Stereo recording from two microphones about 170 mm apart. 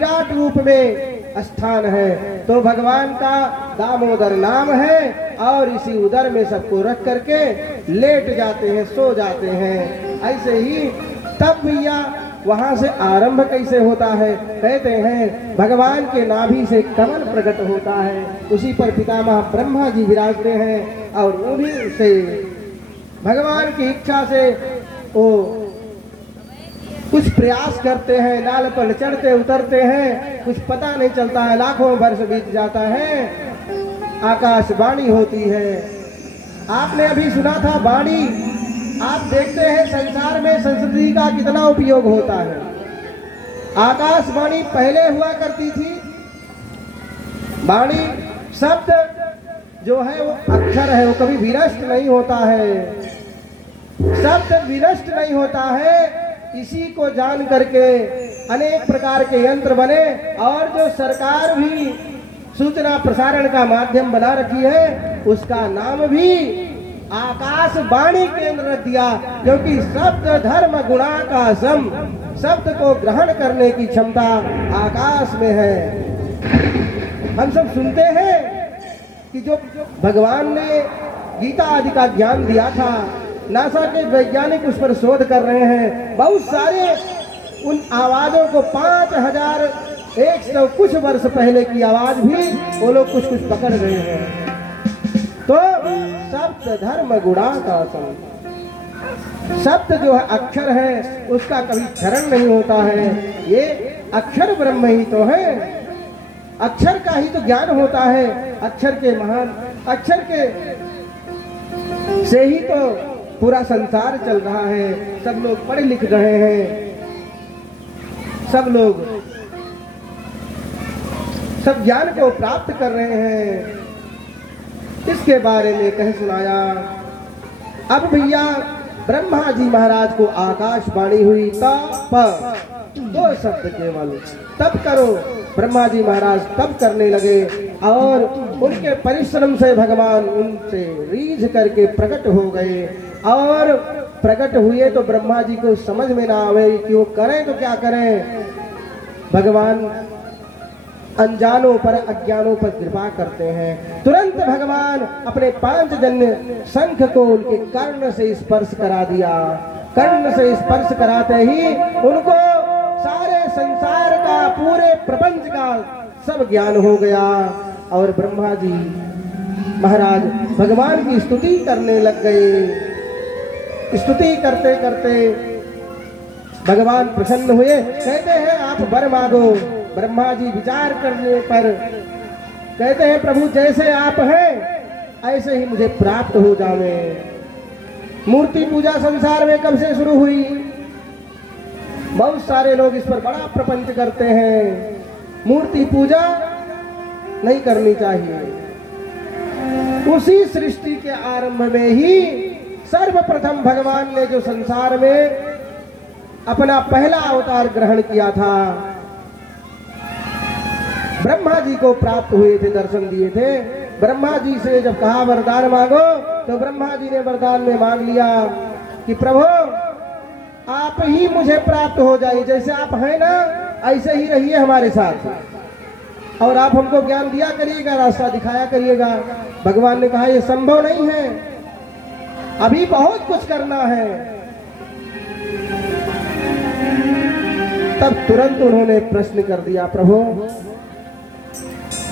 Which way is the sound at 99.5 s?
20° right (ahead or behind).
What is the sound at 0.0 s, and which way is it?
A man's voice, 15° right (ahead or behind).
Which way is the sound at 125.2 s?
20° right (ahead or behind).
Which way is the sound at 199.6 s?
20° right (ahead or behind).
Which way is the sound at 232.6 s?
15° right (ahead or behind).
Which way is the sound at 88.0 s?
15° right (ahead or behind).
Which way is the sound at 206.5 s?
15° right (ahead or behind).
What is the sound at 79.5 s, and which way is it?
A man's voice, 15° right (ahead or behind).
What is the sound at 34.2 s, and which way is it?
A man's voice, 20° right (ahead or behind).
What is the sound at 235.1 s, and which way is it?
Music, 15° right (ahead or behind).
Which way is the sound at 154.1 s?
15° right (ahead or behind).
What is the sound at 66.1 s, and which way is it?
A man's voice, 15° right (ahead or behind).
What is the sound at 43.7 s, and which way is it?
Music, 20° right (ahead or behind).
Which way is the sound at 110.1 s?
15° right (ahead or behind).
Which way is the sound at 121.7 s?
15° right (ahead or behind).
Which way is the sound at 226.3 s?
20° right (ahead or behind).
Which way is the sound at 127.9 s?
15° right (ahead or behind).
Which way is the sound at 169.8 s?
20° right (ahead or behind).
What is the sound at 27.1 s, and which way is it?
A man's voice, 15° right (ahead or behind).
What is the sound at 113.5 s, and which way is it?
A man's voice, 15° right (ahead or behind).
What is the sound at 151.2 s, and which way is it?
A man's voice, 20° right (ahead or behind).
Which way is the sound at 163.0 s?
15° right (ahead or behind).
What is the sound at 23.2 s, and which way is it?
A man's voice, 20° right (ahead or behind).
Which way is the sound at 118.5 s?
15° right (ahead or behind).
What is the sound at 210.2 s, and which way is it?
Vehicle, 15° right (ahead or behind).